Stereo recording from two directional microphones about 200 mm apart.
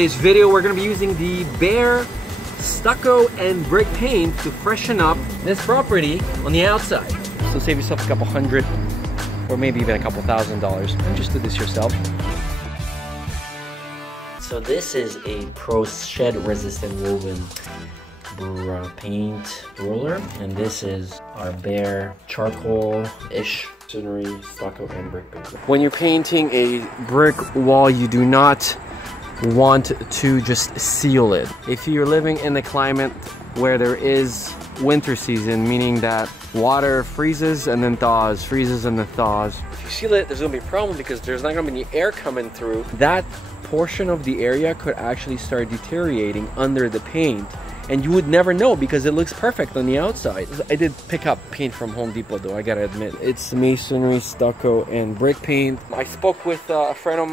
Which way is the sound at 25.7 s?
20° left (ahead or behind).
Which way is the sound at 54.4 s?
35° left (ahead or behind).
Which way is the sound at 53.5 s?
30° left (ahead or behind).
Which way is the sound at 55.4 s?
55° left (ahead or behind).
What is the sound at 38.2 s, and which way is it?
Speech, 15° left (ahead or behind).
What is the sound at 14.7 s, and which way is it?
Speech, centre (ahead or behind).